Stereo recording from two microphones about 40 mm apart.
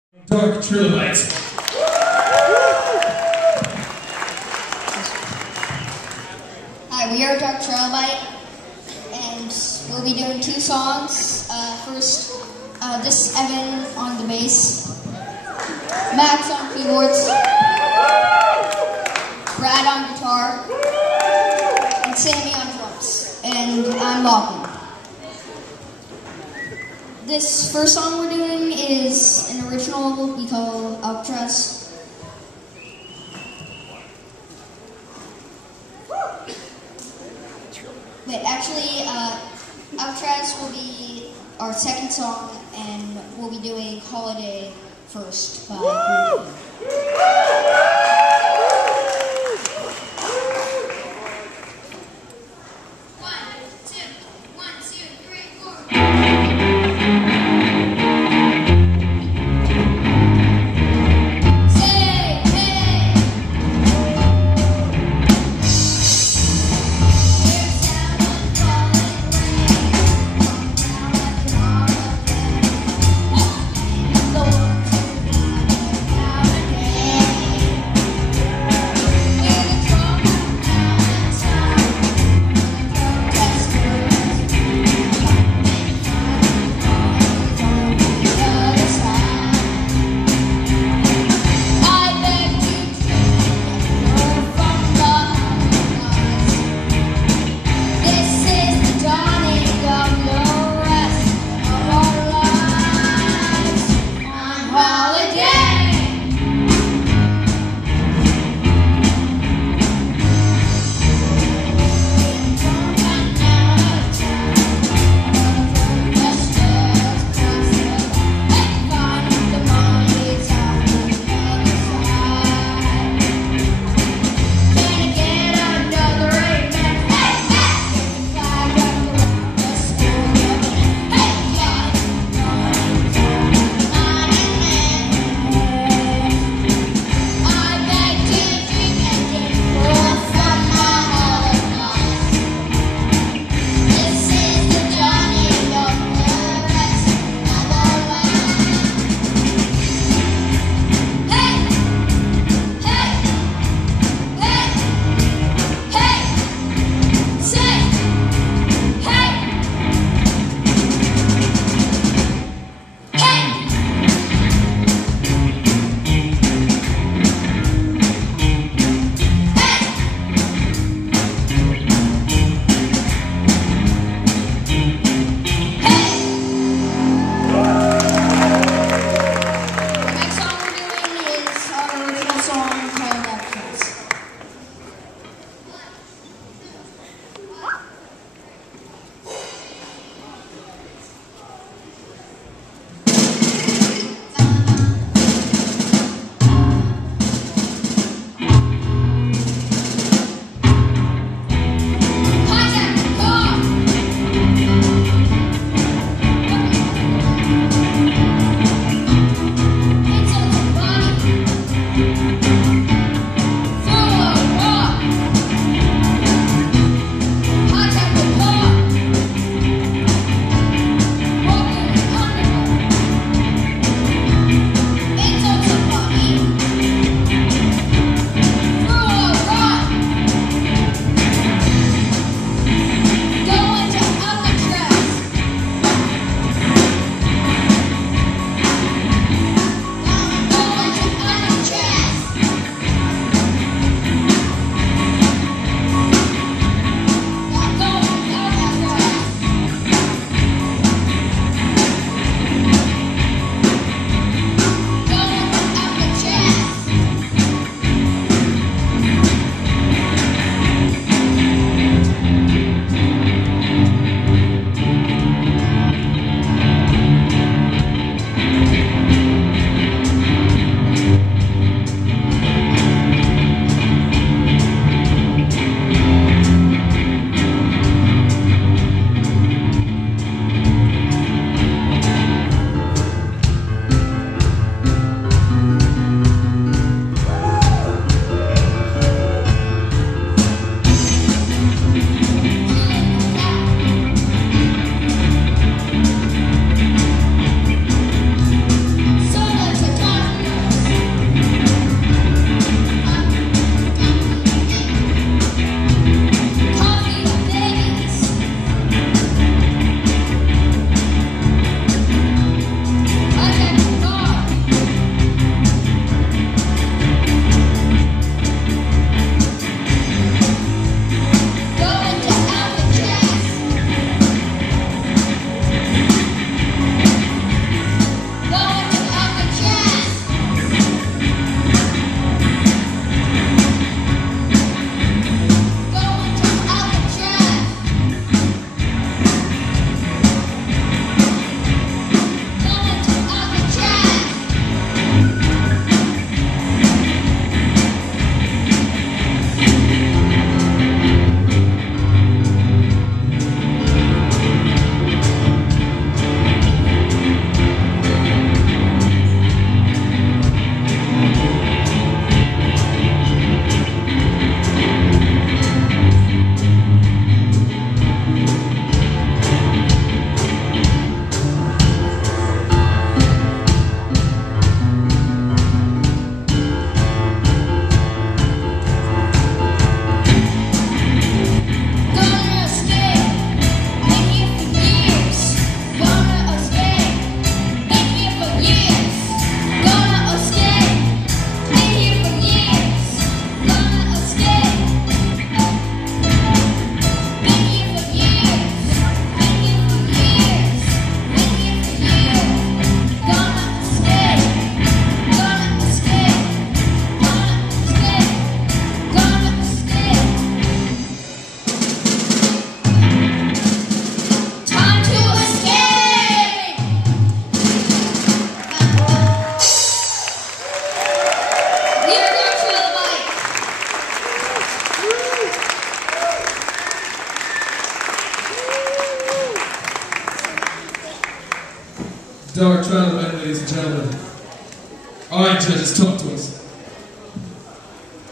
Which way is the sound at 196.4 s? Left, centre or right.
Centre.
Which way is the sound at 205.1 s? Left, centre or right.
Left.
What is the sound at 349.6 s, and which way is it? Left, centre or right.
Music, centre.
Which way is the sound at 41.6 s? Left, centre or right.
Left.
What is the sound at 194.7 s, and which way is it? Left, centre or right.
Drum, centre.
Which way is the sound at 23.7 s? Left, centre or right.
Left.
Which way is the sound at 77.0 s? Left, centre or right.
Centre.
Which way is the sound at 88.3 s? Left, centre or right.
Left.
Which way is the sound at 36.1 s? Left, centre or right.
Right.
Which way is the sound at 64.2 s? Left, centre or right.
Left.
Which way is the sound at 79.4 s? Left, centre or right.
Left.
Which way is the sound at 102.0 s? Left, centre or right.
Centre.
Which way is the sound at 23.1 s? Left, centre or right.
Left.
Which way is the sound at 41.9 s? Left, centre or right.
Left.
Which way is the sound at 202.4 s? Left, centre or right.
Left.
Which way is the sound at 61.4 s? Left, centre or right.
Left.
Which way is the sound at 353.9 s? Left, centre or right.
Centre.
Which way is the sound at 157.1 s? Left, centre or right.
Centre.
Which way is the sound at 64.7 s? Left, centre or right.
Centre.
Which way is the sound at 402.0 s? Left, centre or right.
Centre.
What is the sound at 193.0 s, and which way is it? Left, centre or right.
Music, centre.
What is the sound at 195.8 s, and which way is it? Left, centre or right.
Music, centre.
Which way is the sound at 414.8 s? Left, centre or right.
Centre.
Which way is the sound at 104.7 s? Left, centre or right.
Left.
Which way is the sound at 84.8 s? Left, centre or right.
Centre.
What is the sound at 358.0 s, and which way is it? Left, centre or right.
Music, centre.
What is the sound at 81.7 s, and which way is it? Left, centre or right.
Music, centre.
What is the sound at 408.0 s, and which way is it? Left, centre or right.
Music, centre.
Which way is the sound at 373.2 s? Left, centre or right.
Centre.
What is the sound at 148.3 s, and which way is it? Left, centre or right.
Music, centre.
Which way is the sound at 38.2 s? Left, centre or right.
Left.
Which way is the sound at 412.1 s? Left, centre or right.
Centre.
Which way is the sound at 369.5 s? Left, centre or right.
Centre.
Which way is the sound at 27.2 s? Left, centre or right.
Left.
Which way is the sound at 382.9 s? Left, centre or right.
Centre.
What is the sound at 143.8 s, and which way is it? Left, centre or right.
Music, centre.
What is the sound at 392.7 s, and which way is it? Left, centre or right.
Music, centre.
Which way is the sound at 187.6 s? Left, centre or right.
Right.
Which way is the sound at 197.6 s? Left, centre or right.
Left.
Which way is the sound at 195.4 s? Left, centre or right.
Left.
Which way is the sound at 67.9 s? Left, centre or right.
Centre.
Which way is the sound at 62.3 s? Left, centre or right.
Centre.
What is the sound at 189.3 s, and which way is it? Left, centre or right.
Snort, centre.